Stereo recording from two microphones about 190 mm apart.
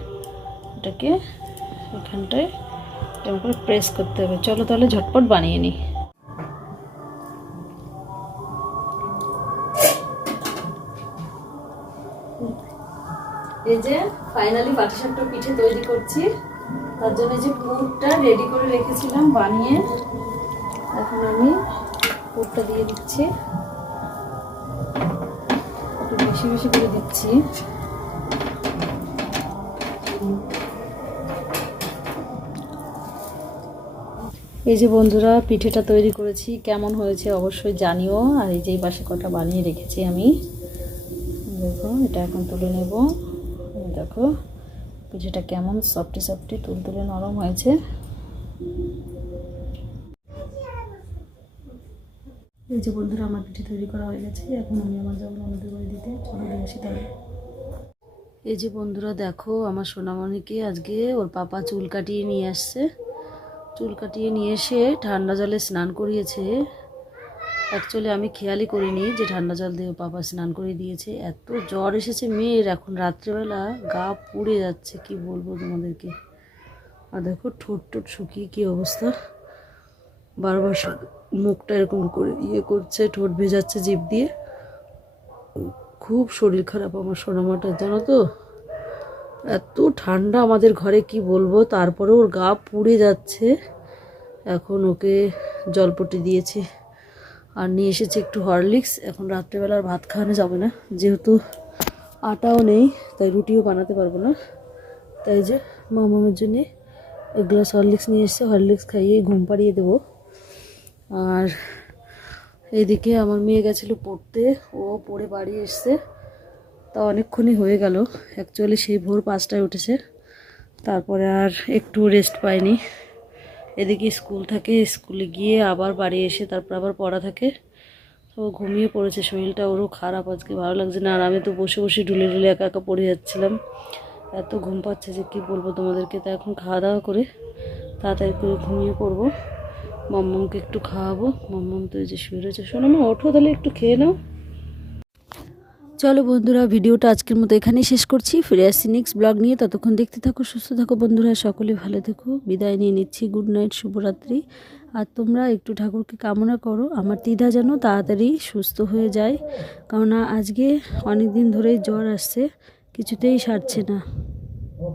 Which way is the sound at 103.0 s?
25° left (ahead or behind).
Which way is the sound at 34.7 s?
5° right (ahead or behind).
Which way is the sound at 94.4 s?
5° right (ahead or behind).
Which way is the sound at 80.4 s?
5° right (ahead or behind).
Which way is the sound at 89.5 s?
5° right (ahead or behind).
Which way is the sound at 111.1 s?
25° left (ahead or behind).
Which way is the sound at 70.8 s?
Centre (ahead or behind).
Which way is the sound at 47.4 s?
10° right (ahead or behind).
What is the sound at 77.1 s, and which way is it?
Speech, centre (ahead or behind).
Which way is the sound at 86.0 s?
5° right (ahead or behind).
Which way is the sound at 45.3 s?
5° right (ahead or behind).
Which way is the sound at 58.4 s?
5° left (ahead or behind).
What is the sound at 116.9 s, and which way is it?
Speech, 5° left (ahead or behind).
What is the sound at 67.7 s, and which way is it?
Speech, centre (ahead or behind).